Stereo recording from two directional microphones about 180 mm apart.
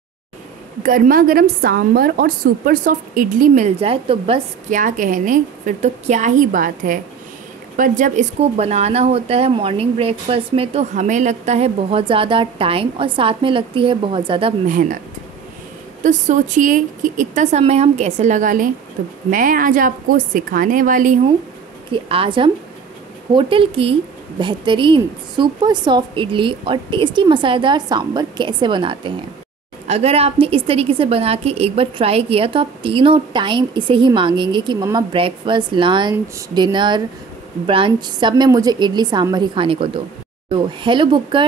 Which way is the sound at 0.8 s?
50° right (ahead or behind).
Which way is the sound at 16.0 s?
45° right (ahead or behind).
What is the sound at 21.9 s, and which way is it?
A woman's voice, 30° right (ahead or behind).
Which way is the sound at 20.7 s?
50° right (ahead or behind).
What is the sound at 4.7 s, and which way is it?
A woman's voice, 50° right (ahead or behind).